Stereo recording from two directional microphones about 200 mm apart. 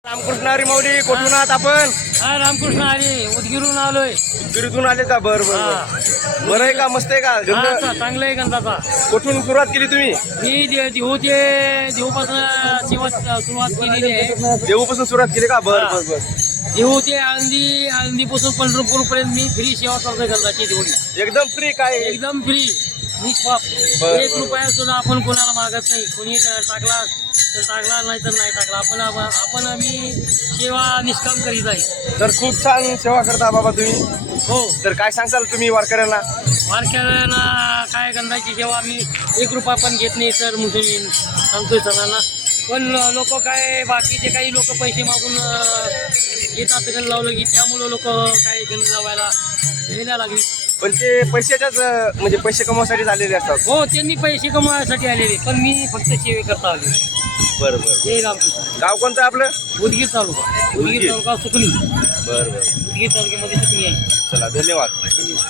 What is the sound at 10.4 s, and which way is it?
Music, 15° right (ahead or behind).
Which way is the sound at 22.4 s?
20° right (ahead or behind).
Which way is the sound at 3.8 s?
15° right (ahead or behind).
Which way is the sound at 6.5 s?
10° left (ahead or behind).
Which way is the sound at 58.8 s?
5° left (ahead or behind).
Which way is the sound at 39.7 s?
15° right (ahead or behind).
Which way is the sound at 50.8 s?
5° left (ahead or behind).